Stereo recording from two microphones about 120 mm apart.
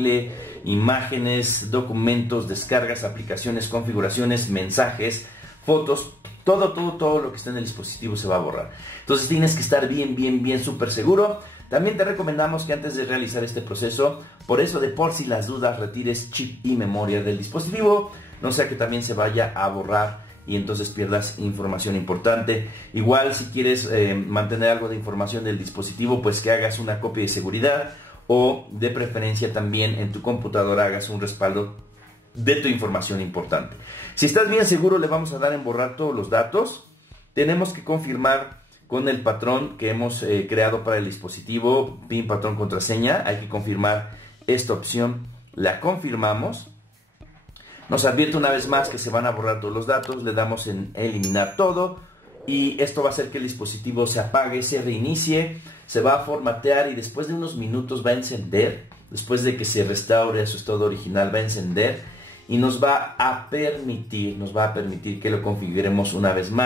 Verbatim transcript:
imágenes, documentos, descargas, aplicaciones, configuraciones, mensajes, fotos, todo, todo, todo lo que está en el dispositivo se va a borrar. Entonces tienes que estar bien, bien, bien, súper seguro. También te recomendamos que antes de realizar este proceso, por eso de por si las dudas, retires chip y memoria del dispositivo, no sea que también se vaya a borrar y entonces pierdas información importante. Igual si quieres eh, mantener algo de información del dispositivo, pues que hagas una copia de seguridad o de preferencia también en tu computadora hagas un respaldo de tu información importante. Si estás bien seguro, le vamos a dar en borrar todos los datos. Tenemos que confirmar con el patrón que hemos eh, creado para el dispositivo, PIN, patrón, contraseña. Hay que confirmar esta opción, la confirmamos. Nos advierte una vez más que se van a borrar todos los datos, le damos en eliminar todo y esto va a hacer que el dispositivo se apague, se reinicie, se va a formatear y después de unos minutos va a encender. Después de que se restaure a su estado original va a encender y nos va a permitir, nos va a permitir que lo configuremos una vez más.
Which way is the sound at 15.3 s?
35° left (ahead or behind).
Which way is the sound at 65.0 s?
15° left (ahead or behind).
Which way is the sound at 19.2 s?
30° left (ahead or behind).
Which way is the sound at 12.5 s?
20° left (ahead or behind).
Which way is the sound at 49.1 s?
35° left (ahead or behind).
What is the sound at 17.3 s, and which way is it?
Speech, 15° left (ahead or behind).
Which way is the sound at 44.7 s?
35° left (ahead or behind).